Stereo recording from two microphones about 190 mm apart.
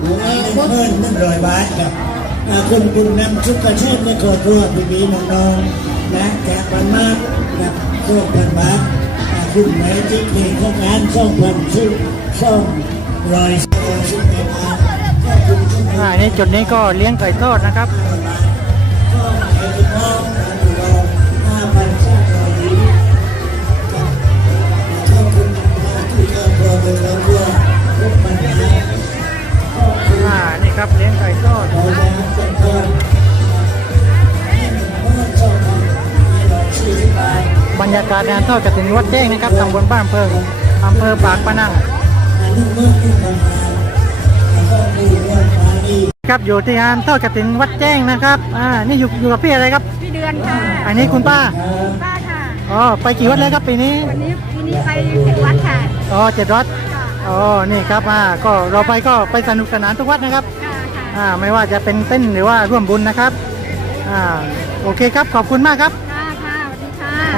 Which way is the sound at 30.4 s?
15° right (ahead or behind).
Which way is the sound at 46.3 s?
15° right (ahead or behind).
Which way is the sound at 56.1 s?
20° right (ahead or behind).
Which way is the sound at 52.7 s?
15° right (ahead or behind).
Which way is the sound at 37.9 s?
20° right (ahead or behind).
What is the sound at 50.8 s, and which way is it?
Speech, 15° right (ahead or behind).